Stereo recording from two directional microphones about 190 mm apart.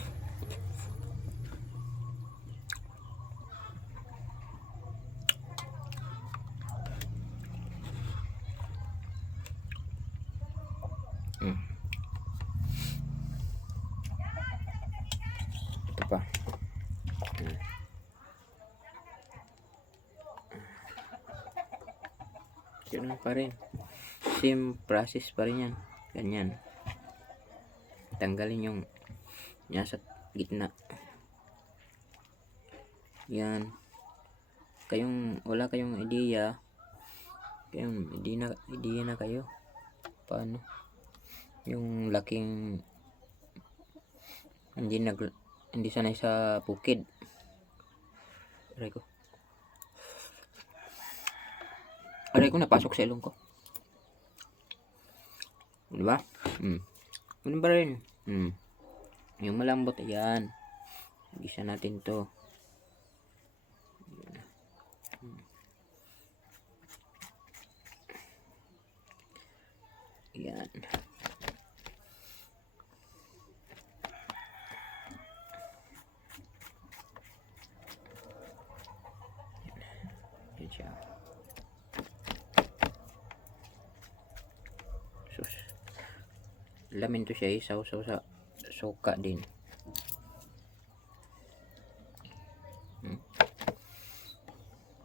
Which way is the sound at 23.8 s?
10° right (ahead or behind).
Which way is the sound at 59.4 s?
10° right (ahead or behind).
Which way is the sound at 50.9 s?
15° right (ahead or behind).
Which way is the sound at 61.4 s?
10° right (ahead or behind).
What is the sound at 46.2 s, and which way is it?
Speech, 55° left (ahead or behind).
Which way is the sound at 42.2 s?
40° left (ahead or behind).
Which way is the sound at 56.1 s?
50° left (ahead or behind).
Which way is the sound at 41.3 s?
15° right (ahead or behind).